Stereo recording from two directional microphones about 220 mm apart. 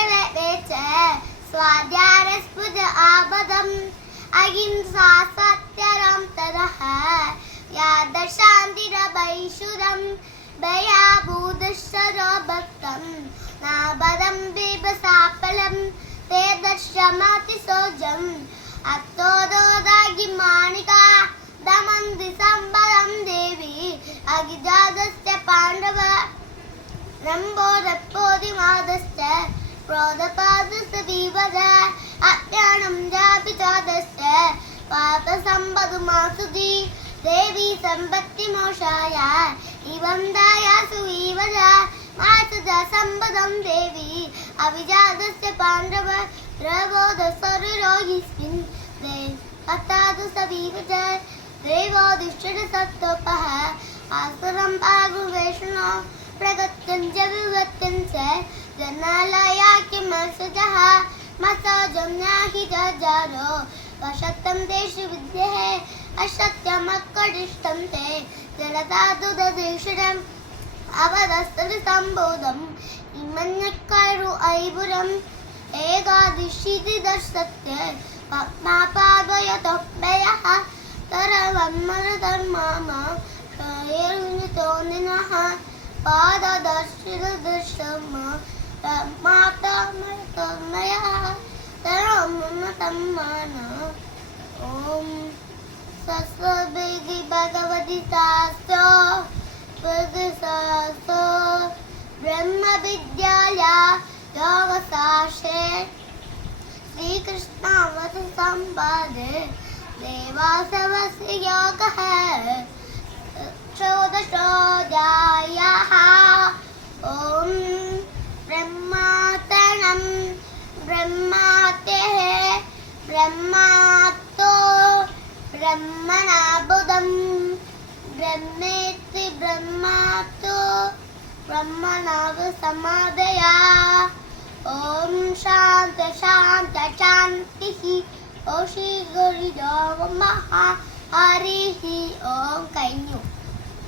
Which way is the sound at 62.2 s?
15° right (ahead or behind).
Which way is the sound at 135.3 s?
15° right (ahead or behind).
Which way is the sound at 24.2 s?
15° right (ahead or behind).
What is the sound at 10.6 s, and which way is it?
Child singing, 15° right (ahead or behind).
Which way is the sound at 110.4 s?
15° right (ahead or behind).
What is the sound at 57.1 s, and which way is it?
Child singing, 15° right (ahead or behind).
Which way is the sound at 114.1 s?
15° right (ahead or behind).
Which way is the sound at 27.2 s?
15° right (ahead or behind).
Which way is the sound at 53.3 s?
15° right (ahead or behind).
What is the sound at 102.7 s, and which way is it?
Child singing, 15° right (ahead or behind).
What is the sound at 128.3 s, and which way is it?
Child singing, 20° right (ahead or behind).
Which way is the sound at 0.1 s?
15° right (ahead or behind).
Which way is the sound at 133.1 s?
15° right (ahead or behind).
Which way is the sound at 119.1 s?
15° right (ahead or behind).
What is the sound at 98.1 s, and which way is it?
Child singing, 15° right (ahead or behind).